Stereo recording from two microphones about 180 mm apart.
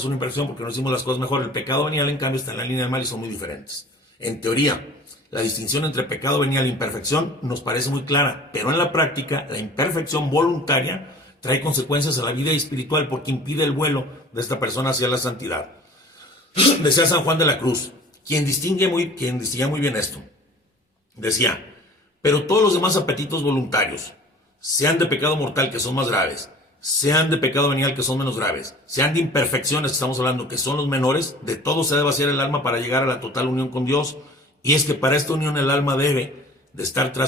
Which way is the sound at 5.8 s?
20° left (ahead or behind).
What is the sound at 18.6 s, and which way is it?
Speech, 15° left (ahead or behind).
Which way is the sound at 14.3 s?
20° left (ahead or behind).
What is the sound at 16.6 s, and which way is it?
Speech, 25° left (ahead or behind).